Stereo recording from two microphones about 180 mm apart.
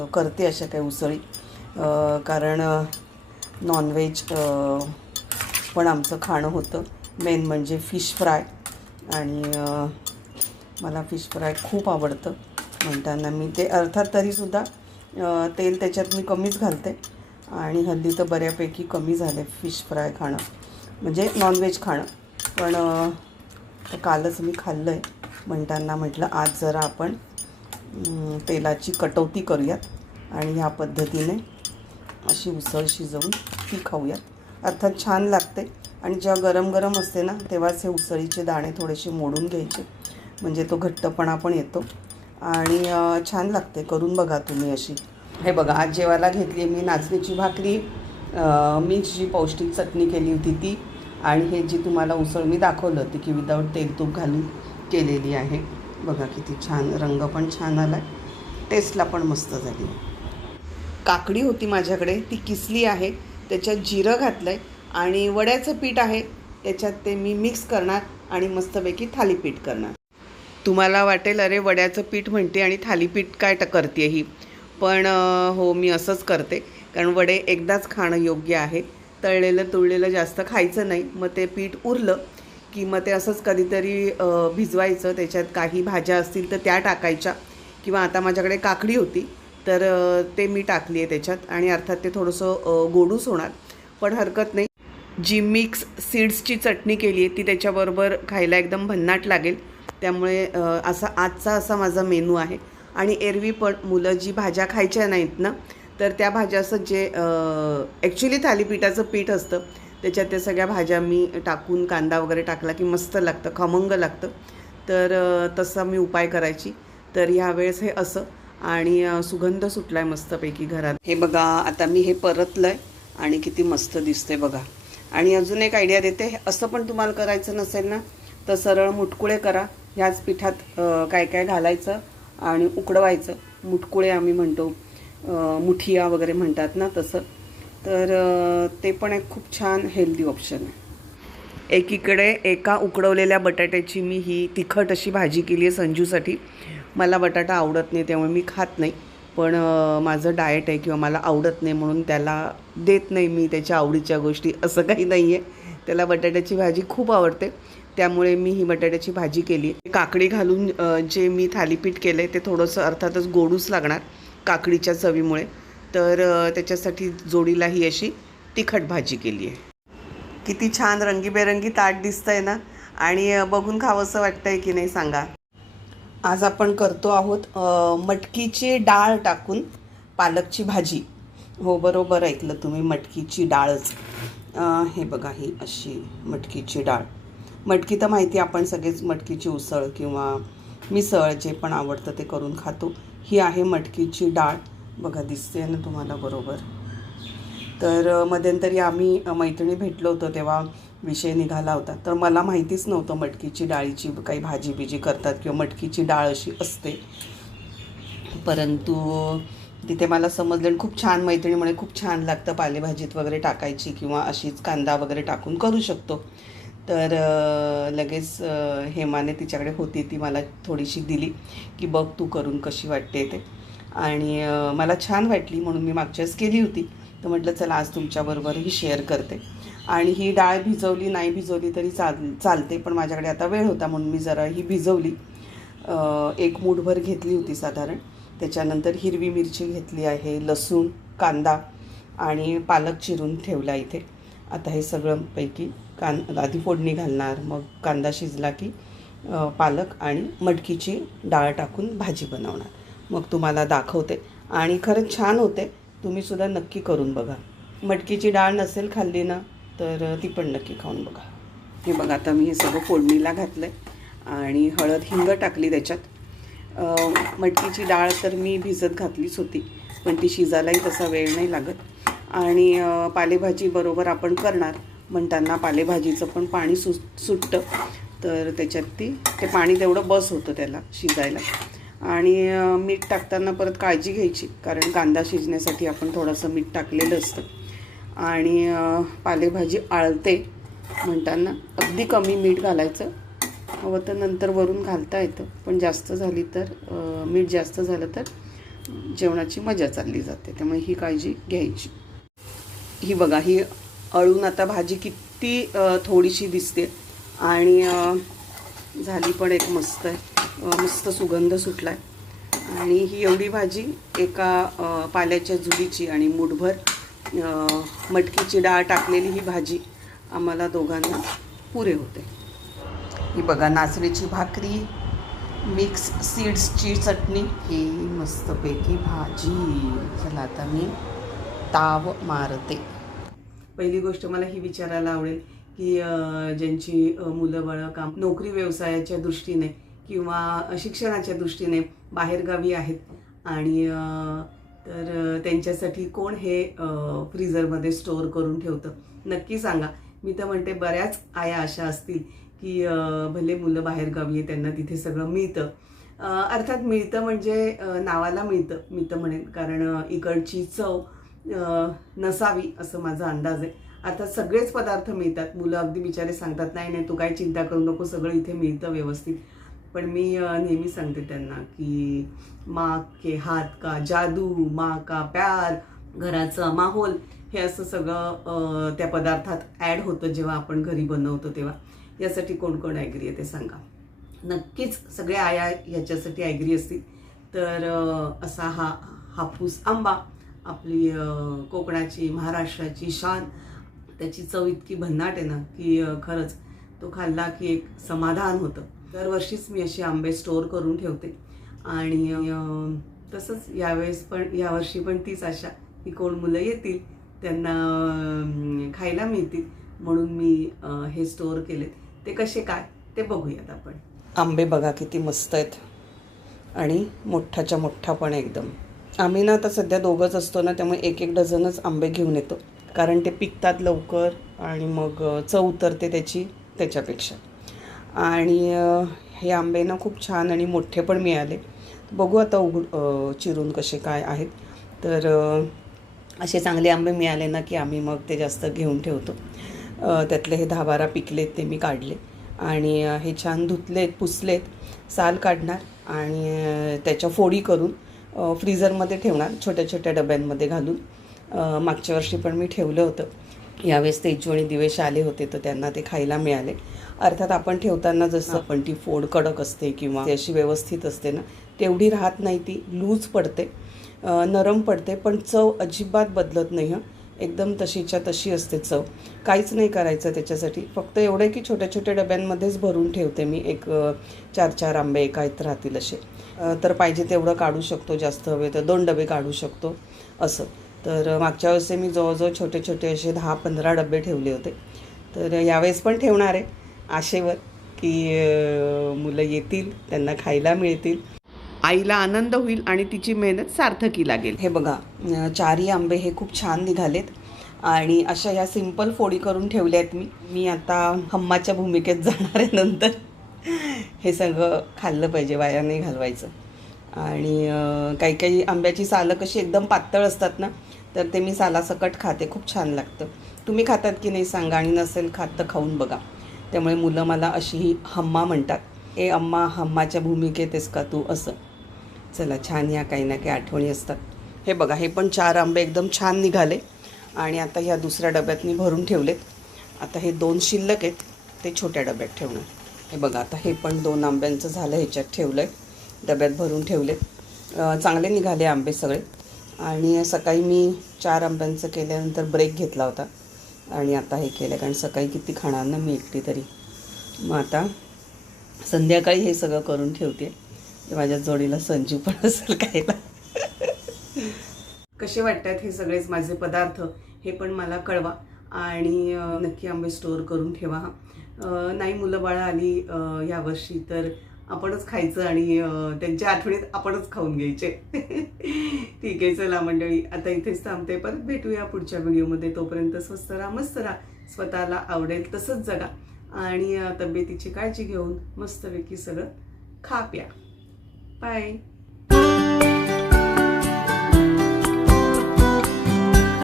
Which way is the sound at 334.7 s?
5° right (ahead or behind).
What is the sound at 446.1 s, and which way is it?
Speech, centre (ahead or behind).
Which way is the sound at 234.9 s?
Centre (ahead or behind).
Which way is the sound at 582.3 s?
Centre (ahead or behind).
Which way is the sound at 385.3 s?
Centre (ahead or behind).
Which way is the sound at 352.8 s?
Centre (ahead or behind).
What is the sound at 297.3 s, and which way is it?
Speech, 5° right (ahead or behind).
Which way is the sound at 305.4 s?
5° right (ahead or behind).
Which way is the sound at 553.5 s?
Centre (ahead or behind).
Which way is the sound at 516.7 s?
Centre (ahead or behind).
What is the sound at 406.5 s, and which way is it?
A woman's voice, centre (ahead or behind).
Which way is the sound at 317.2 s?
5° right (ahead or behind).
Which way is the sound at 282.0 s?
10° right (ahead or behind).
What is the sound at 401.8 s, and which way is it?
A woman's voice, centre (ahead or behind).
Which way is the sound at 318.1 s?
Centre (ahead or behind).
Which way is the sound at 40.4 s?
Centre (ahead or behind).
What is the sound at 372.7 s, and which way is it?
Speech, centre (ahead or behind).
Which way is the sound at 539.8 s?
15° right (ahead or behind).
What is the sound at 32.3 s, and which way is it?
Speech, centre (ahead or behind).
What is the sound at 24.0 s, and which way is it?
Speech, centre (ahead or behind).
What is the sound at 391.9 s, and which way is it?
Speech, centre (ahead or behind).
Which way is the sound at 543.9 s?
5° right (ahead or behind).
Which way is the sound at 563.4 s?
Centre (ahead or behind).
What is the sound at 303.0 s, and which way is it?
Speech, 5° right (ahead or behind).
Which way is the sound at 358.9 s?
5° left (ahead or behind).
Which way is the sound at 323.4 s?
5° right (ahead or behind).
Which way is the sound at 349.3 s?
Centre (ahead or behind).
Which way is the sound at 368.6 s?
Centre (ahead or behind).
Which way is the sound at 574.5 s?
Centre (ahead or behind).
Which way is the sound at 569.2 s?
5° right (ahead or behind).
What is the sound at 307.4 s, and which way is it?
Speech, 20° left (ahead or behind).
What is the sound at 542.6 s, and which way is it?
Speech, 5° right (ahead or behind).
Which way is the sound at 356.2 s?
Centre (ahead or behind).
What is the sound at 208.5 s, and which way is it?
A woman's voice, centre (ahead or behind).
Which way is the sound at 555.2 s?
5° right (ahead or behind).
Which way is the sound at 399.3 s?
Centre (ahead or behind).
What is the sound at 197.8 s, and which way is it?
A woman's voice, centre (ahead or behind).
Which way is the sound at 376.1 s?
Centre (ahead or behind).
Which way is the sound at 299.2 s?
5° right (ahead or behind).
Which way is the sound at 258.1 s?
Centre (ahead or behind).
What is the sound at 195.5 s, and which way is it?
A woman's voice, centre (ahead or behind).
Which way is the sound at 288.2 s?
10° right (ahead or behind).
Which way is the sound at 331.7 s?
Centre (ahead or behind).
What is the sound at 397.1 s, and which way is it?
Speech, centre (ahead or behind).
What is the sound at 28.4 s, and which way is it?
Speech, centre (ahead or behind).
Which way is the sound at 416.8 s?
Centre (ahead or behind).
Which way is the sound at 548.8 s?
5° right (ahead or behind).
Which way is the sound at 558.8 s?
Centre (ahead or behind).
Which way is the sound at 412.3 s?
Centre (ahead or behind).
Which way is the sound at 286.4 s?
5° right (ahead or behind).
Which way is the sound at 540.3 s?
5° right (ahead or behind).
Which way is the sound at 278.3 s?
5° right (ahead or behind).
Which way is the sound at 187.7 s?
Centre (ahead or behind).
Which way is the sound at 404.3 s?
5° right (ahead or behind).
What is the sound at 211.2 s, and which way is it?
A woman's voice, centre (ahead or behind).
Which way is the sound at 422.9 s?
Centre (ahead or behind).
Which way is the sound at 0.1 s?
Centre (ahead or behind).